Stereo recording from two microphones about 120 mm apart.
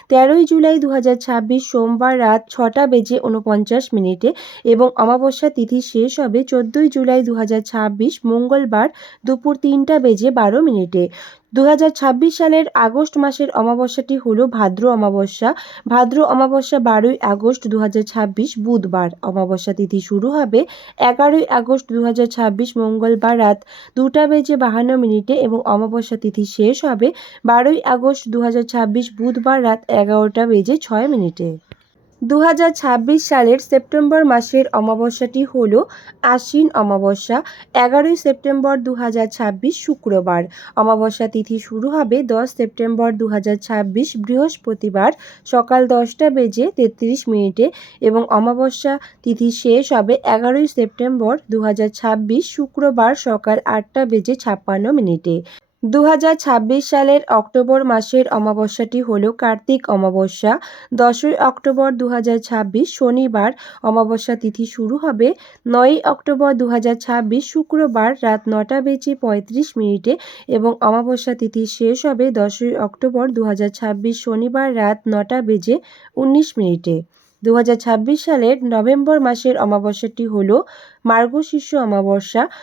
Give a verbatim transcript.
তেরোই জুলাই দু হাজার ছাব্বিশ সোমবার রাত ছটা বেজে উনপঞ্চাশ মিনিটে এবং অমাবস্যা তিথি শেষ হবে চোদ্দোই জুলাই দু হাজার ছাব্বিশ মঙ্গলবার দুপুর তিনটা বেজে বারো মিনিটে। দু হাজার ছাব্বিশ সালের আগস্ট মাসের অমাবস্যাটি হলো ভাদ্র অমাবস্যা। ভাদ্র অমাবস্যা বারোই আগস্ট দু হাজার ছাব্বিশ বুধবার। অমাবস্যা তিথি শুরু হবে এগারোই আগস্ট দু হাজার ছাব্বিশ মঙ্গলবার রাত দুটা বেজে বাহান্ন মিনিটে এবং অমাবস্যা তিথি শেষ হবে বারোই আগস্ট দু হাজার ছাব্বিশ বুধবার রাত এগারোটা বেজে ছয় মিনিটে। দু হাজার ছাব্বিশ সালের সেপ্টেম্বর মাসের অমাবস্যাটি হল আশ্বিন অমাবস্যা। এগারোই সেপ্টেম্বর দু হাজার ছাব্বিশ শুক্রবার। অমাবস্যা তিথি শুরু হবে দশ সেপ্টেম্বর দু হাজার ছাব্বিশ বৃহস্পতিবার সকাল দশটা বেজে তেত্রিশ মিনিটে এবং অমাবস্যা তিথি শেষ হবে এগারোই সেপ্টেম্বর দু হাজার ছাব্বিশ শুক্রবার সকাল আটটা বেজে ছাপ্পান্ন মিনিটে। দু হাজার ছাব্বিশ সালের অক্টোবর মাসের অমাবস্যাটি হল কার্তিক অমাবস্যা। দশই অক্টোবর দু হাজার ছাব্বিশ শনিবার। অমাবস্যা তিথি শুরু হবে নয়ই অক্টোবর দু হাজার ছাব্বিশ শুক্রবার রাত নটা বেজে পঁয়ত্রিশ মিনিটে এবং অমাবস্যা তিথি শেষ হবে দশই অক্টোবর দু হাজার ছাব্বিশ শনিবার রাত নটা বেজে উনিশ মিনিটে। দু হাজার ছাব্বিশ সালের নভেম্বর মাসের অমাবস্যাটি হল মার্গশীর্ষ অমাবস্যা।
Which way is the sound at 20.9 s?
50° right (ahead or behind).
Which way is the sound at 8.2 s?
25° right (ahead or behind).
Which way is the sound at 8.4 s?
40° right (ahead or behind).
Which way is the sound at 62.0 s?
35° right (ahead or behind).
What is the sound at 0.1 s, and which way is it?
Speech, 40° right (ahead or behind).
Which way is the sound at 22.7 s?
20° right (ahead or behind).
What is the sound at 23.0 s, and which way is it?
Speech, 40° right (ahead or behind).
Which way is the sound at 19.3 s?
35° right (ahead or behind).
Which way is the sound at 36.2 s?
35° right (ahead or behind).